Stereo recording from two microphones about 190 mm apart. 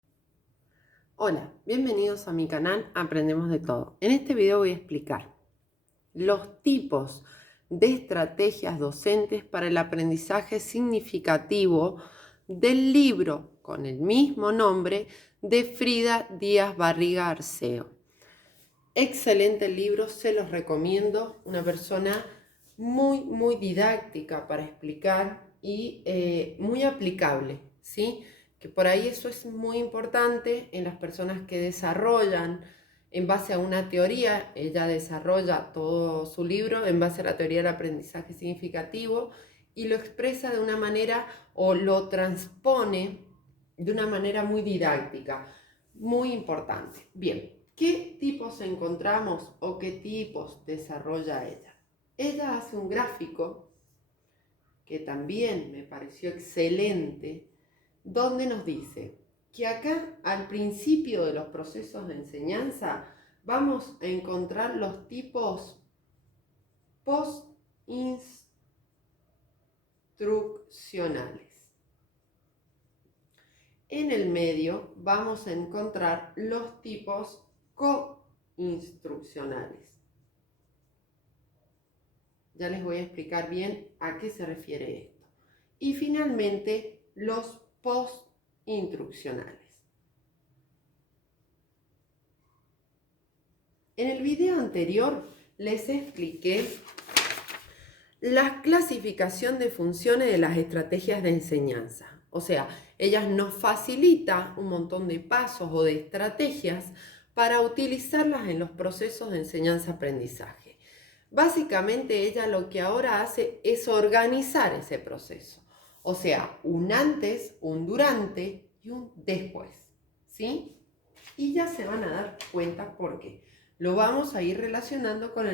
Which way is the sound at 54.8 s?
45° left (ahead or behind).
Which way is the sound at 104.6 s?
60° left (ahead or behind).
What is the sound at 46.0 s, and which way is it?
Speech, 55° left (ahead or behind).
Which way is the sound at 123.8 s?
50° left (ahead or behind).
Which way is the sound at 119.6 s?
55° left (ahead or behind).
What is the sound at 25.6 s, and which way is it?
Speech, 55° left (ahead or behind).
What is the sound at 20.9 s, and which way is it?
Speech, 55° left (ahead or behind).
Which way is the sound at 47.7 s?
50° left (ahead or behind).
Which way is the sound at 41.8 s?
55° left (ahead or behind).